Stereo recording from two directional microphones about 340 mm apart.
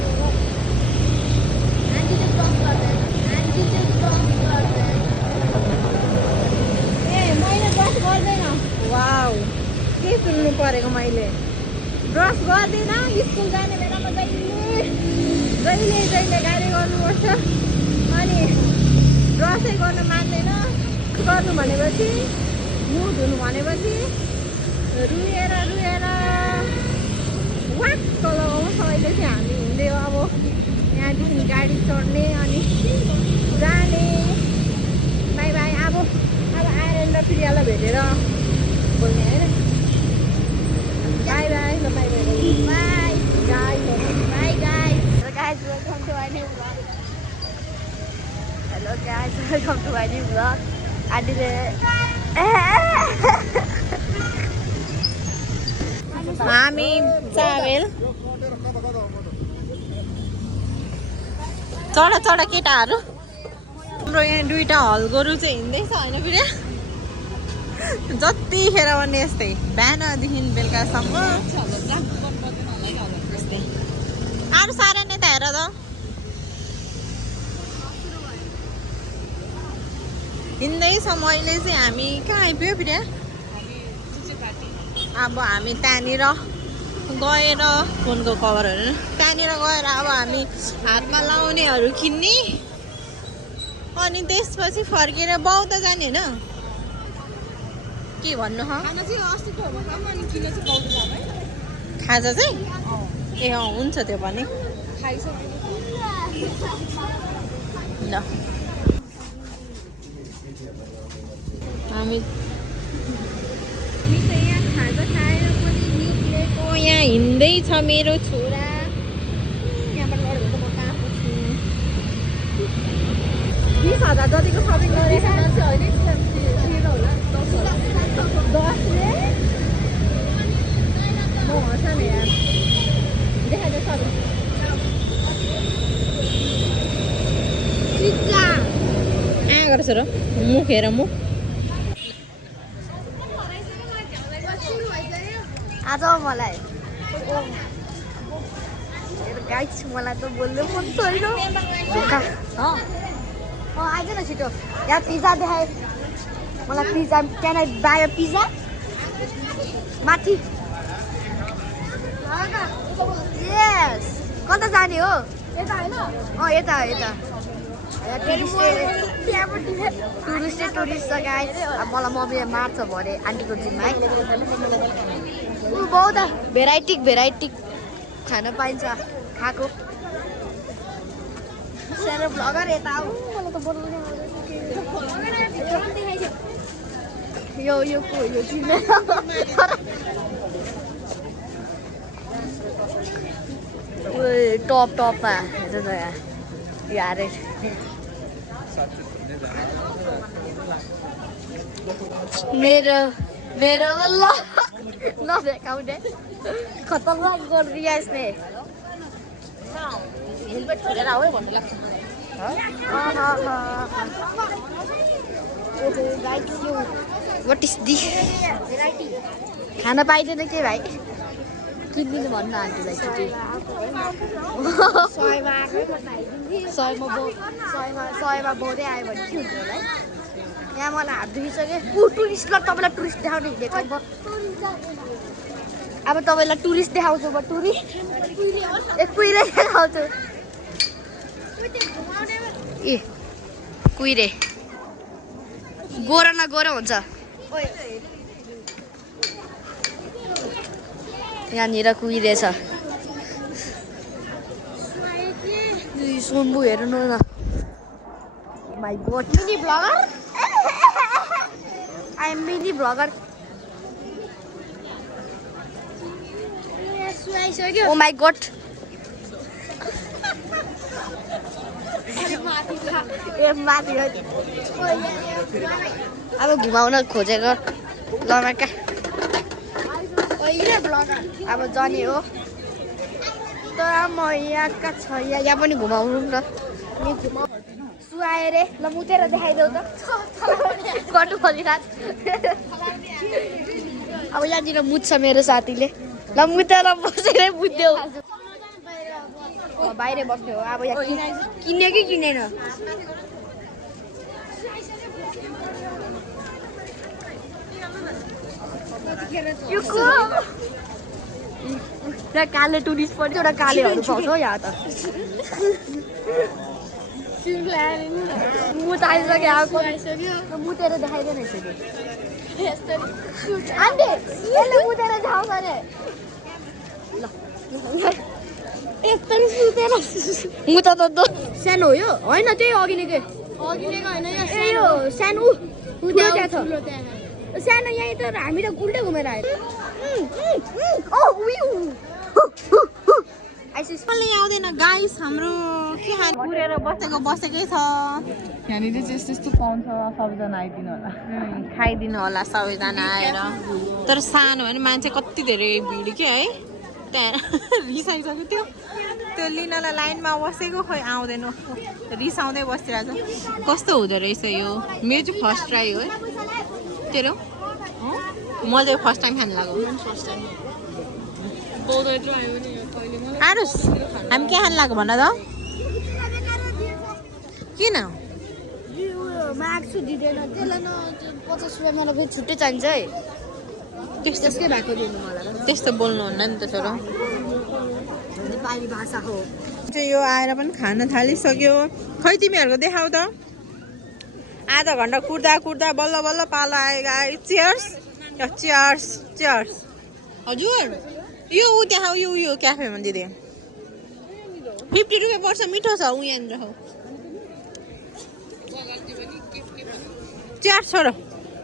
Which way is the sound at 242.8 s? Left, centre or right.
Centre.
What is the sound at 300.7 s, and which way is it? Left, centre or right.
A woman's voice, centre.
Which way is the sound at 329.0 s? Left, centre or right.
Centre.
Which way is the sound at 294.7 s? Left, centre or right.
Left.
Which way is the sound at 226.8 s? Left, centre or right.
Centre.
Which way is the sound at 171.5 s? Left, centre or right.
Centre.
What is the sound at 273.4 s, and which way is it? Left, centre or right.
Speech, centre.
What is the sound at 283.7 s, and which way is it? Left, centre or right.
A woman's voice, centre.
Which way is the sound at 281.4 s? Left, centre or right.
Centre.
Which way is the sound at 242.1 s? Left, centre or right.
Left.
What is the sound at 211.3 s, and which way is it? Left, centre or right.
Speech, centre.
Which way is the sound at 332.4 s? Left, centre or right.
Centre.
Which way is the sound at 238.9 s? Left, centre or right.
Centre.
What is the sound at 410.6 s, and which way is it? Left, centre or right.
A man's voice, centre.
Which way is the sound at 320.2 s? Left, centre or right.
Left.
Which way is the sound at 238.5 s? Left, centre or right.
Centre.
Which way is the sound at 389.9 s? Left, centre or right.
Centre.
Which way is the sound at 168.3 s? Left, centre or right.
Left.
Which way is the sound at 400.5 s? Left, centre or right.
Right.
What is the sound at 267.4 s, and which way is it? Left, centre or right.
Speech, left.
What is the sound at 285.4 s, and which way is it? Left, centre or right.
Speech, centre.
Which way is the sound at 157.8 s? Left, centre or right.
Centre.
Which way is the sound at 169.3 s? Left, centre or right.
Centre.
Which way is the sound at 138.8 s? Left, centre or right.
Centre.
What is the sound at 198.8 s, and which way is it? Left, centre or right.
Speech, right.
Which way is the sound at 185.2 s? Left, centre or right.
Left.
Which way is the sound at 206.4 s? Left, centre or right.
Centre.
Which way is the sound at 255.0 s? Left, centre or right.
Right.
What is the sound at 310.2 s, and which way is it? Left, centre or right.
A woman's voice, centre.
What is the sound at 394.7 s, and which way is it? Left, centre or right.
A woman's voice, centre.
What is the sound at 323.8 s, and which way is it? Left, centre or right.
Speech, centre.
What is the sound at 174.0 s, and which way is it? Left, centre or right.
Speech, right.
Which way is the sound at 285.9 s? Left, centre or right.
Centre.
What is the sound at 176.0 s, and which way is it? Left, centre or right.
Speech, centre.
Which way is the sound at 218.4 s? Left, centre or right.
Right.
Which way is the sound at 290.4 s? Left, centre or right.
Centre.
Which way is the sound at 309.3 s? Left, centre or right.
Left.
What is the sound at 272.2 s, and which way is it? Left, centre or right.
Speech, centre.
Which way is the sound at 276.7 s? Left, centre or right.
Centre.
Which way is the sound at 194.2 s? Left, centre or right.
Centre.